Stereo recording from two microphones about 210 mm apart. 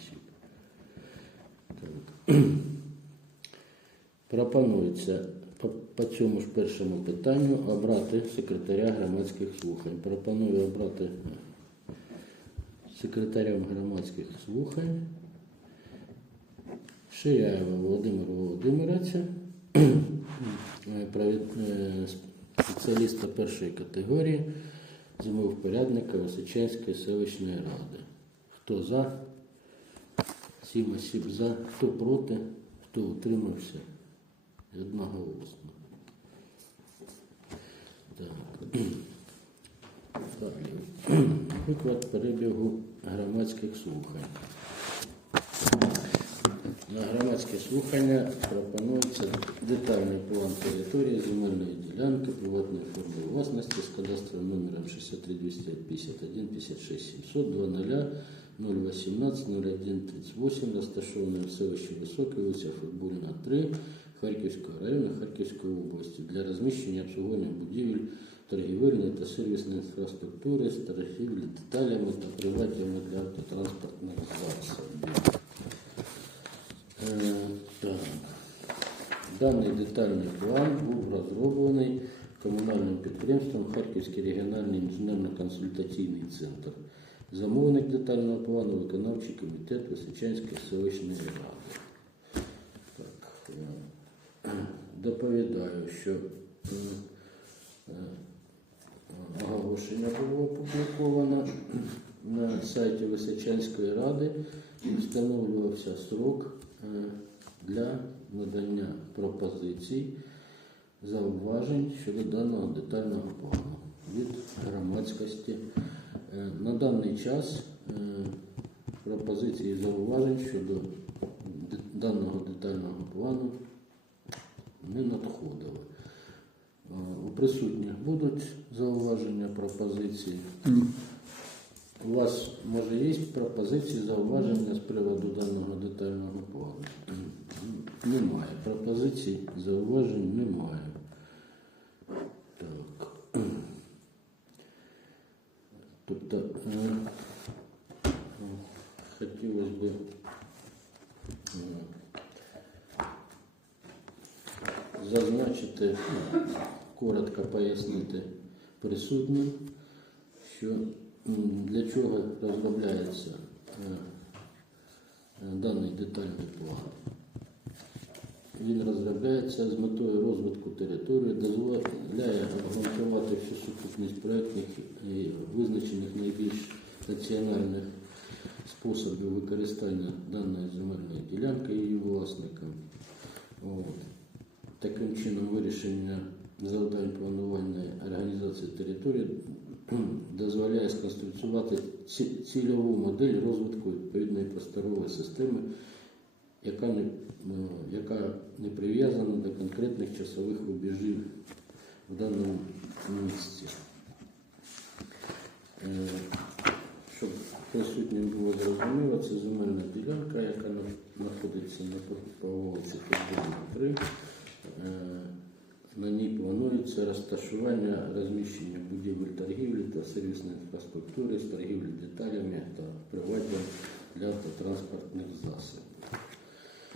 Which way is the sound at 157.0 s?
55° right (ahead or behind).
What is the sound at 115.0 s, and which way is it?
Speech, 55° right (ahead or behind).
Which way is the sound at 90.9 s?
55° right (ahead or behind).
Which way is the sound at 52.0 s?
55° right (ahead or behind).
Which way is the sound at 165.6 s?
55° right (ahead or behind).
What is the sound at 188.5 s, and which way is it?
A man's voice, 55° right (ahead or behind).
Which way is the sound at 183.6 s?
55° right (ahead or behind).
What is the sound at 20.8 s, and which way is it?
Speech, 50° right (ahead or behind).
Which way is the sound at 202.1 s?
50° right (ahead or behind).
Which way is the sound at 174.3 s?
55° right (ahead or behind).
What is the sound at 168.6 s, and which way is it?
A man's voice, 55° right (ahead or behind).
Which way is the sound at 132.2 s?
50° right (ahead or behind).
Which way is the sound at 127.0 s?
55° right (ahead or behind).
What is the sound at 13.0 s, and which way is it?
Speech, 50° right (ahead or behind).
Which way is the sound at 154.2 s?
55° right (ahead or behind).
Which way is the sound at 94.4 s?
55° right (ahead or behind).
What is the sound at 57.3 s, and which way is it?
A man's voice, 45° right (ahead or behind).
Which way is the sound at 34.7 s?
45° right (ahead or behind).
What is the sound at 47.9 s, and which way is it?
A man's voice, 50° right (ahead or behind).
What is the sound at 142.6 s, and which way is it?
Beatboxing, 50° right (ahead or behind).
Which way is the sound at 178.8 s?
60° right (ahead or behind).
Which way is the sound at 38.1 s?
45° right (ahead or behind).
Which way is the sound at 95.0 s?
50° right (ahead or behind).